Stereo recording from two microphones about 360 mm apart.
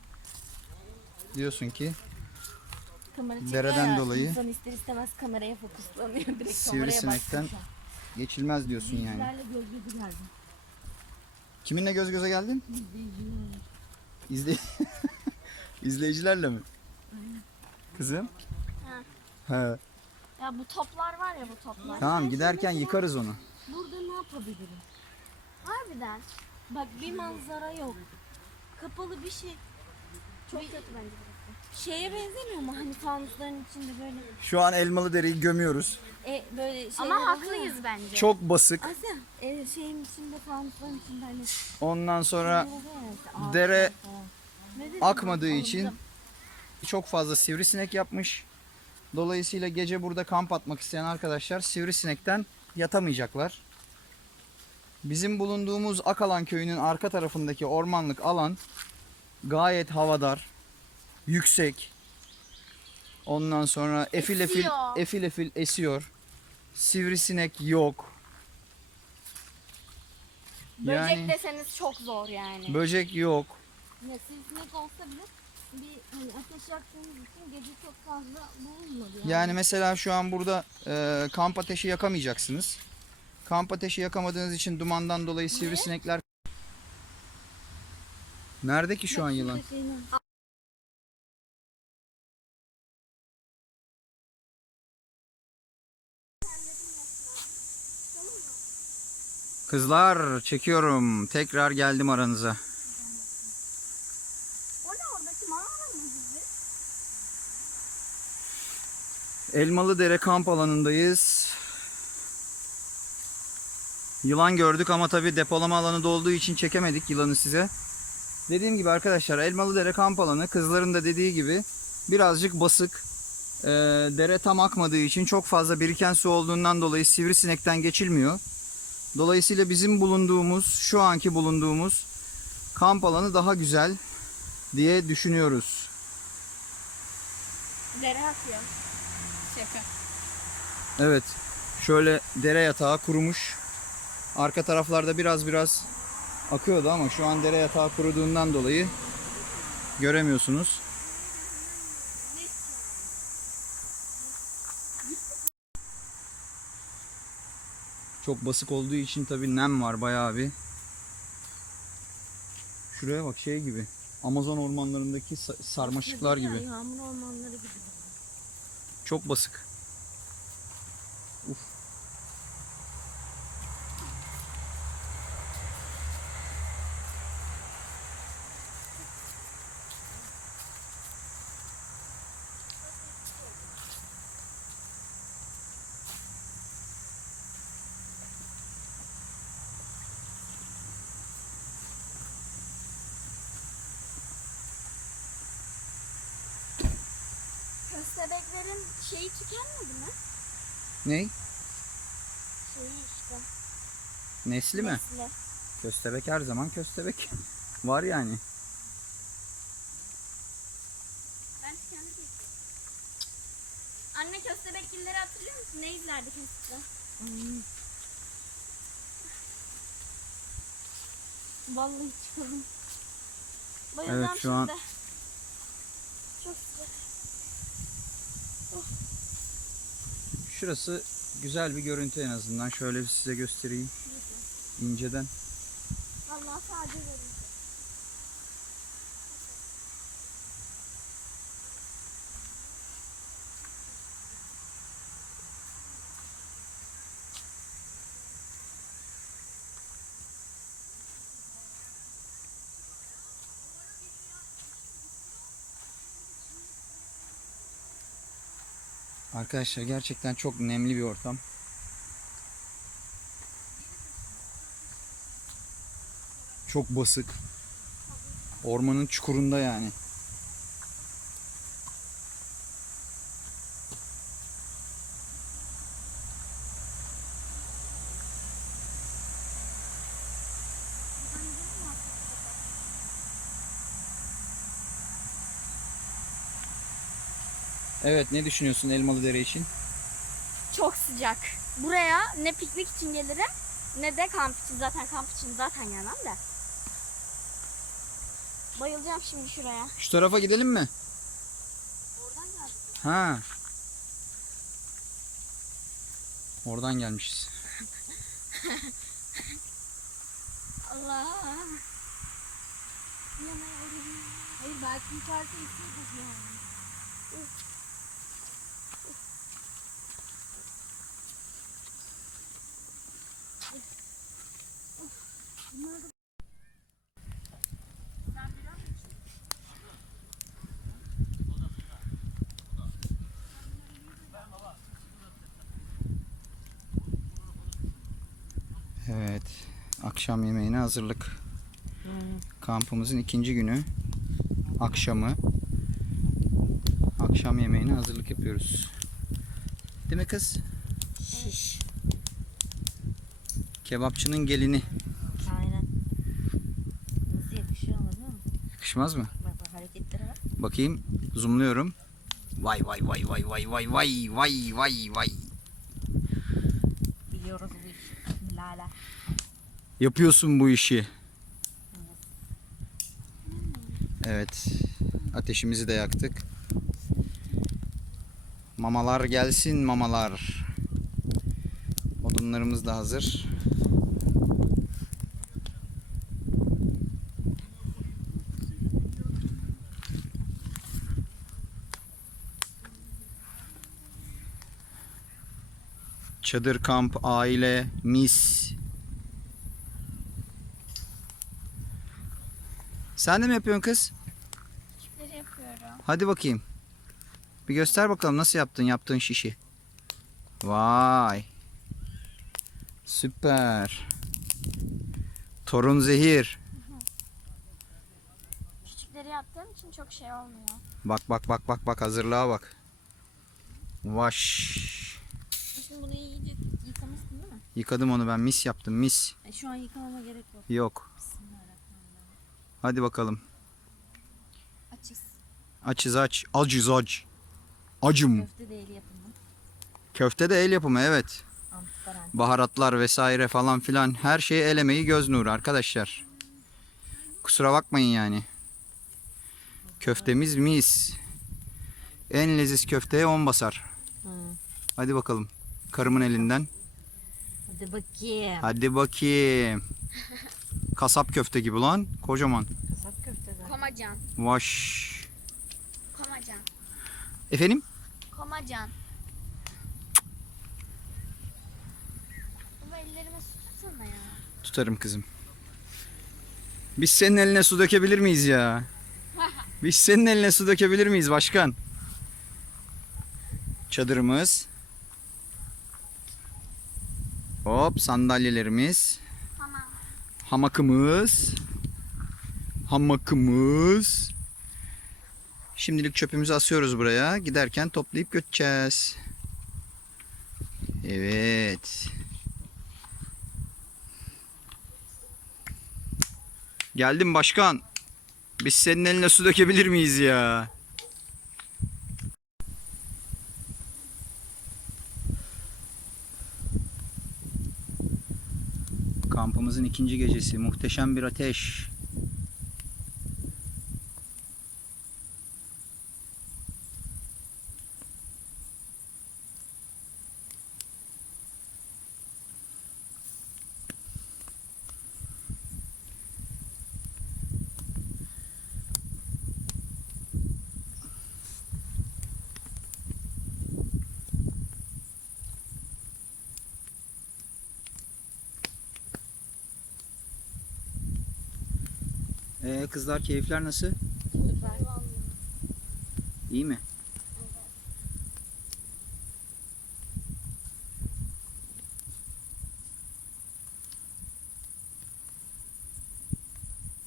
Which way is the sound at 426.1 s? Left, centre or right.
Centre.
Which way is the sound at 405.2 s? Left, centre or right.
Centre.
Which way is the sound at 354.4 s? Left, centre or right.
Centre.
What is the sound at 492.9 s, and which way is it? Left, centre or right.
Speech, centre.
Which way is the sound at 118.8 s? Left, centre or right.
Centre.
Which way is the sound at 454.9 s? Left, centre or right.
Centre.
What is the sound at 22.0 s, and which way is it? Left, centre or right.
Speech, centre.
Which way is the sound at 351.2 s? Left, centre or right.
Centre.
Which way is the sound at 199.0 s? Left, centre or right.
Centre.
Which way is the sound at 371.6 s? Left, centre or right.
Centre.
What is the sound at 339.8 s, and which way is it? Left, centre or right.
Speech, centre.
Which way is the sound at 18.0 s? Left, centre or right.
Centre.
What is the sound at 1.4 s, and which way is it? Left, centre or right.
Speech, centre.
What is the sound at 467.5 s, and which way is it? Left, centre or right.
Speech, centre.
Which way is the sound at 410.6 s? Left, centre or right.
Centre.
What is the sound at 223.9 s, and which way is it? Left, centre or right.
Speech, centre.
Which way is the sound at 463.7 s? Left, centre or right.
Right.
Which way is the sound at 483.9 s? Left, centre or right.
Centre.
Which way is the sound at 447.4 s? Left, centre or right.
Centre.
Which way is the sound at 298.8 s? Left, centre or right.
Centre.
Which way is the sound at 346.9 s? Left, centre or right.
Centre.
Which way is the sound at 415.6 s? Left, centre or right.
Centre.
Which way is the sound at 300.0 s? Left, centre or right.
Centre.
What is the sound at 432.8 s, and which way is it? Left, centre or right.
Speech, centre.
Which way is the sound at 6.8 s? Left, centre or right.
Centre.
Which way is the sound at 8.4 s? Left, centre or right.
Centre.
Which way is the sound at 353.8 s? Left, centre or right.
Centre.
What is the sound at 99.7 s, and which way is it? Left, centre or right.
Speech, centre.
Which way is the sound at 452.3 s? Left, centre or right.
Centre.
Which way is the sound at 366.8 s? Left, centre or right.
Left.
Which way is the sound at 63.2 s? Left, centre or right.
Centre.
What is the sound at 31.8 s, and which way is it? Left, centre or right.
A man's voice, centre.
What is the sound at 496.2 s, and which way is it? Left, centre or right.
Speech, centre.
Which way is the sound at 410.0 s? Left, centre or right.
Left.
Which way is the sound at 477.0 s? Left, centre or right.
Centre.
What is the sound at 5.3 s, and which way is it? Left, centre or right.
Speech, centre.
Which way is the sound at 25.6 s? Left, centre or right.
Centre.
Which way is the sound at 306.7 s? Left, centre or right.
Centre.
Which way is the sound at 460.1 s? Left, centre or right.
Right.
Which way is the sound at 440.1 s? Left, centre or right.
Centre.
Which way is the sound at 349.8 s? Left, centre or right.
Centre.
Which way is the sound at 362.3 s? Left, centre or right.
Centre.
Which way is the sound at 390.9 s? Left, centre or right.
Centre.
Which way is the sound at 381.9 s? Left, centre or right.
Centre.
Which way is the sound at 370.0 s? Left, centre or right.
Centre.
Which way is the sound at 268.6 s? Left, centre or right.
Centre.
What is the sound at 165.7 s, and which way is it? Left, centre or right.
Speech, centre.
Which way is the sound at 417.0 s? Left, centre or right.
Left.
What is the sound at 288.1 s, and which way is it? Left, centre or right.
Speech, centre.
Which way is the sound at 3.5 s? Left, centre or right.
Centre.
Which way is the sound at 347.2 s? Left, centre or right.
Centre.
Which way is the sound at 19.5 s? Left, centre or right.
Centre.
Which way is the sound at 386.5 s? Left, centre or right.
Right.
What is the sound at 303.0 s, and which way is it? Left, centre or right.
Speech, centre.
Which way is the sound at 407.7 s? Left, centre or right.
Centre.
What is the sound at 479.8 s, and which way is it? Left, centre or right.
Speech, centre.